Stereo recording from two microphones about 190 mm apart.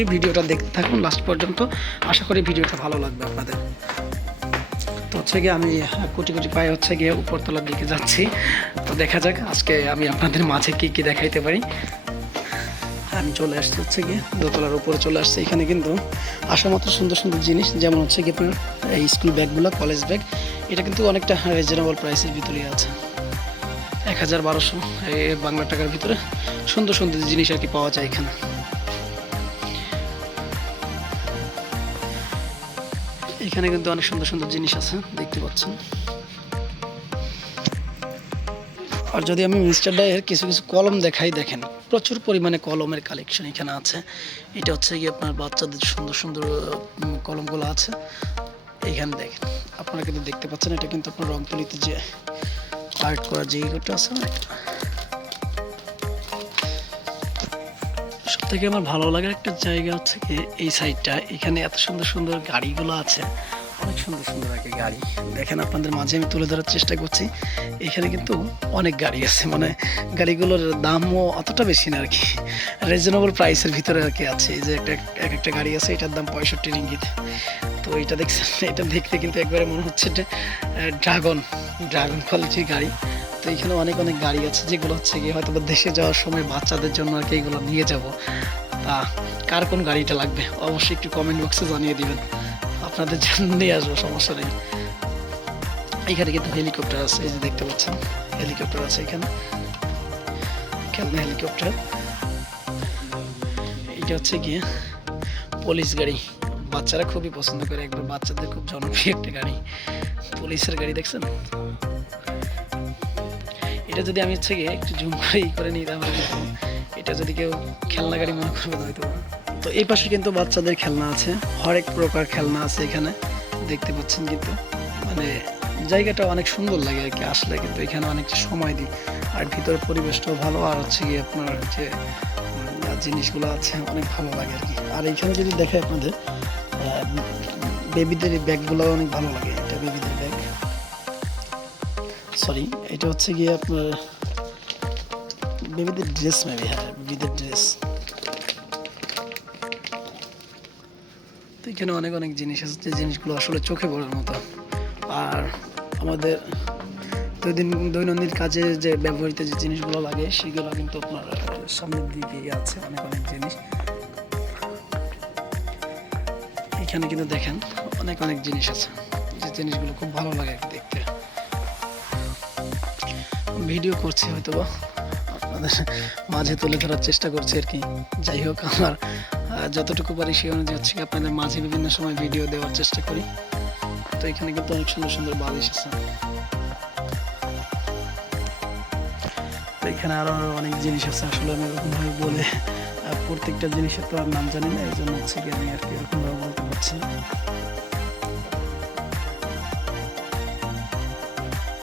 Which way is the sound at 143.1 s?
25° left (ahead or behind).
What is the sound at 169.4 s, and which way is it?
Music, 20° left (ahead or behind).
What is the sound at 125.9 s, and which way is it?
Speech, 5° left (ahead or behind).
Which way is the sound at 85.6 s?
20° left (ahead or behind).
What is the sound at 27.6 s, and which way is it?
Speech, centre (ahead or behind).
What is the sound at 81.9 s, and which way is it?
Speech, 10° right (ahead or behind).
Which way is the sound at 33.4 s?
5° left (ahead or behind).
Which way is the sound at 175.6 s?
20° left (ahead or behind).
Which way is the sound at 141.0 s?
Centre (ahead or behind).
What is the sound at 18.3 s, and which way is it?
Speech, 45° left (ahead or behind).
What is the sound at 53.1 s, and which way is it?
Speech, 10° left (ahead or behind).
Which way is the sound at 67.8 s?
Centre (ahead or behind).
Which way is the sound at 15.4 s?
5° left (ahead or behind).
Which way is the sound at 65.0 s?
5° right (ahead or behind).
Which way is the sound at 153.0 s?
15° left (ahead or behind).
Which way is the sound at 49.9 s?
Centre (ahead or behind).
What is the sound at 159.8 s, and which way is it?
Music, centre (ahead or behind).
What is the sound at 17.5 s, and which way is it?
Speech, 25° left (ahead or behind).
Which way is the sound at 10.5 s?
10° left (ahead or behind).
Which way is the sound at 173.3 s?
Centre (ahead or behind).